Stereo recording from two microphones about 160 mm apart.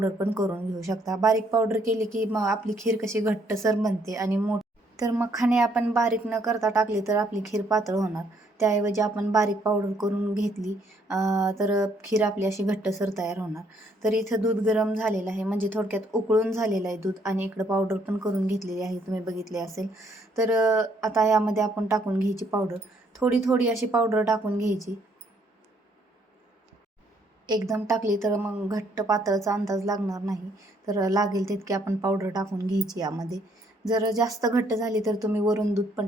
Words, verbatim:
Powder पण करून घेऊ शकता. बारीक पावडर केली की मग आपली खीर कशी घट्टसर बनते आणि मोठी. तर मखाने आपण बारीक न करता टाकली तर आपली खीर पातळ होणार. त्याऐवजी आपण बारीक पावडर करून घेतली तर खीर आपली अशी घट्टसर तयार होणार. तर इथं दूध गरम झालेलं आहे, म्हणजे थोडक्यात उकळून झालेलं आहे दूध, आणि इकडं पावडर पण करून घेतलेली आहे, तुम्ही बघितले असेल. तर आता यामध्ये आपण टाकून घ्यायची पावडर. थोडी थोडी अशी पावडर टाकून घ्यायची. एकदम टाकली तर मग घट्ट पातळचा अंदाज लागणार नाही. तर लागेल तितकी आपण पावडर टाकून घ्यायची यामध्ये. जर जास्त घट्ट झाली तर तुम्ही वरून दूध पण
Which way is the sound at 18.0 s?
15° right (ahead or behind).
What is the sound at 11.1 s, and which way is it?
A woman's voice, 20° right (ahead or behind).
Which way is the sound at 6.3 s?
15° right (ahead or behind).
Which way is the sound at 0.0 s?
15° right (ahead or behind).